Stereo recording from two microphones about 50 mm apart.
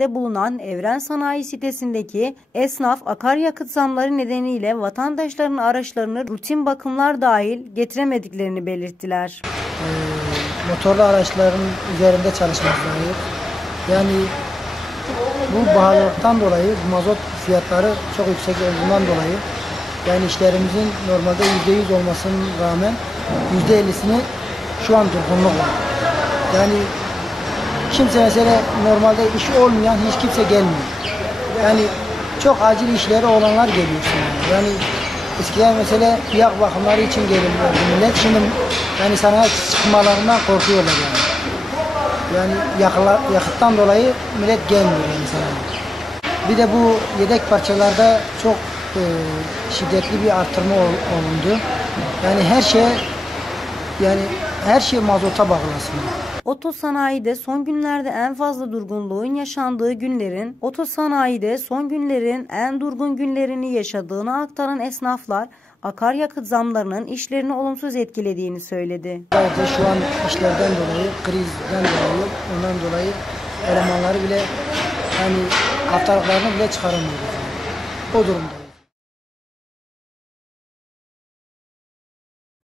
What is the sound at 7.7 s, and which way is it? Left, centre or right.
A woman's voice, centre.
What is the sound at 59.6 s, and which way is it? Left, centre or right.
Speech, centre.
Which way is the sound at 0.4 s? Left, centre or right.
Centre.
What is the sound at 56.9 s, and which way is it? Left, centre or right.
A woman's voice, centre.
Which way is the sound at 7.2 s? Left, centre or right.
Centre.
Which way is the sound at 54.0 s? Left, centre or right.
Centre.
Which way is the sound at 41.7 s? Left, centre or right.
Centre.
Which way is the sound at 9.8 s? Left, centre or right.
Centre.